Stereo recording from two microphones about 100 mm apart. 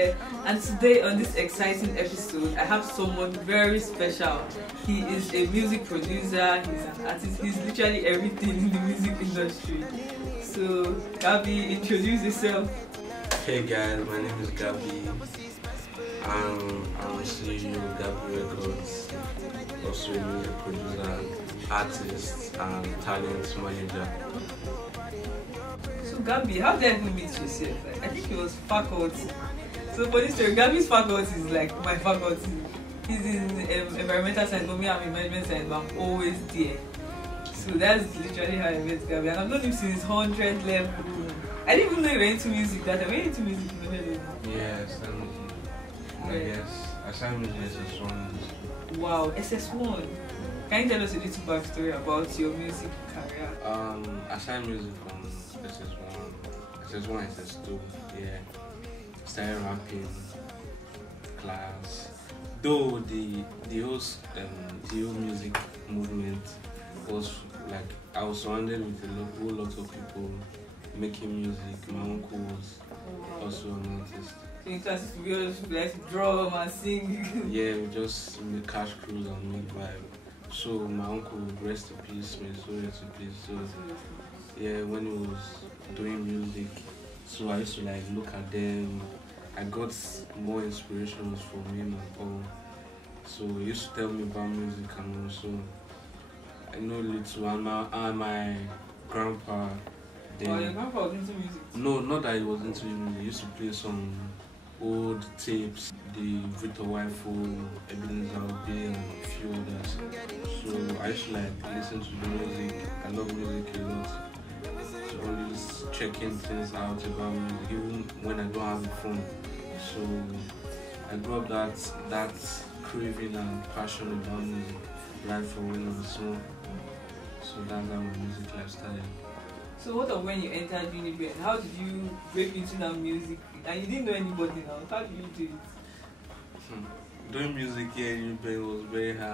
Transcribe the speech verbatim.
And today on this exciting episode, I have someone very special. He is a music producer, he's an artist, he's literally everything in the music industry. So, Gabi, introduce yourself. Hey guys, my name is Gabi. I'm, I'm C E O of Gabi Records, also a music producer, artist, and talent manager. So Gabi, how did I even meet yourself? Like, I think it was faculty. So for this story, Gabi's faculty is like my faculty. He's in um, environmental science, but me I'm in management science, but I'm always there. So that's literally how I met Gabi. And I've known him since one hundred level. I didn't even know you were into music that time. Were you into music in one hundred level? Yes, and I yeah. guess I started with S S one. Wow, S S one. Can you tell us a little backstory about your music career? Um, I started music from S S one, S S one, S S two, yeah. Started rapping, class. Though the the whole um, the whole music movement was like I was surrounded with a whole lot of people making music. My uncle was also an artist. In class, we just like drum and sing. Yeah, we just make cash crews and make vibe. So my uncle, rest in peace, may so rest in peace. So yeah, when he was doing music, so I used to like look at them. I got more inspirations from him and all. So he used to tell me about music, and also I know little. And my, and my grandpa. Then, oh, your grandpa was into music? No, not that he was into music. He used to play some old tapes, the Victor Wifo, Ebenezer Obey, and a few others. So I used to like listen to the music. I love music a lot. So always checking things out about music, even when I don't have a phone. So I grew up that that craving and passion about music right from when I was small. So that's how my music life started. So what of when you entered Uniben? How did you break into that music? And you didn't know anybody now. How did you do it? Hmm. Doing music here in Uniben was very hard.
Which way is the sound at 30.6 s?
5° left (ahead or behind).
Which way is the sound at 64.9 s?
Centre (ahead or behind).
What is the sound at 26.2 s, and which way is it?
Speech, centre (ahead or behind).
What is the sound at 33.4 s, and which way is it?
Speech, centre (ahead or behind).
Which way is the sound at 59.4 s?
Centre (ahead or behind).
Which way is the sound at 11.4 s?
Centre (ahead or behind).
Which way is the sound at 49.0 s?
Centre (ahead or behind).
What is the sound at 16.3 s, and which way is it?
Speech, centre (ahead or behind).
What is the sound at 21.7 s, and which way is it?
Speech, centre (ahead or behind).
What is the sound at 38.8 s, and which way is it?
Speech, centre (ahead or behind).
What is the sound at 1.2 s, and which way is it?
Speech, centre (ahead or behind).